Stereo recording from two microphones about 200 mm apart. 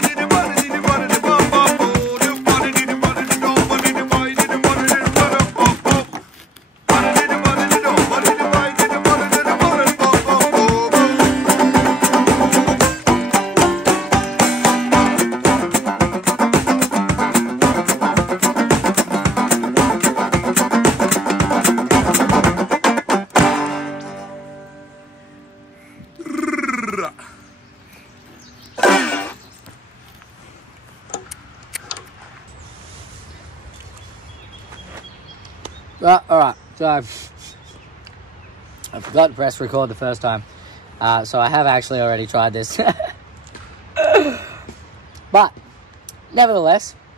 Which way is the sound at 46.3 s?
20° right (ahead or behind).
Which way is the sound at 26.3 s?
Centre (ahead or behind).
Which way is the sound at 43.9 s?
15° right (ahead or behind).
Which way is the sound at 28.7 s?
5° left (ahead or behind).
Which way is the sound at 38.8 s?
25° right (ahead or behind).